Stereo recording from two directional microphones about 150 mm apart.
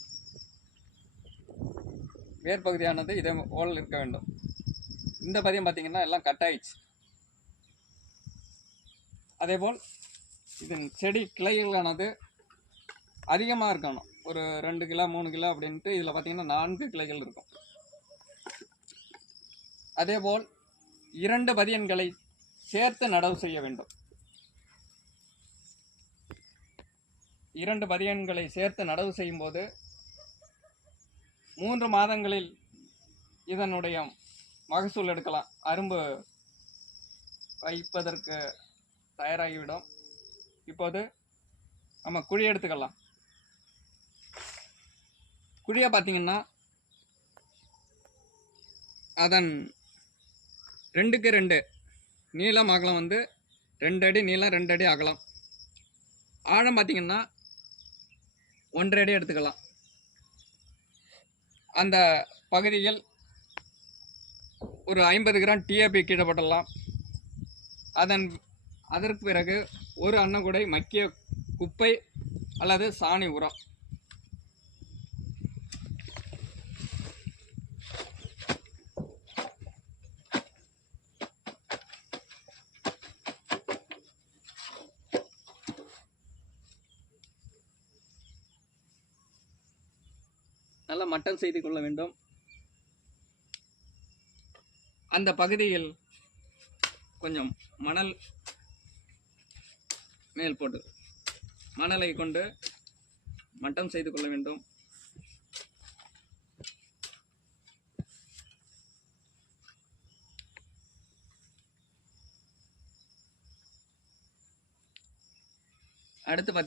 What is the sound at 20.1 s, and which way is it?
Speech, 45° left (ahead or behind).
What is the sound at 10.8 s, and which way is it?
A man's voice, 40° left (ahead or behind).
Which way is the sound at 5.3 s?
55° left (ahead or behind).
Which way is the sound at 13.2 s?
35° left (ahead or behind).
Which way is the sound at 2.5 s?
45° left (ahead or behind).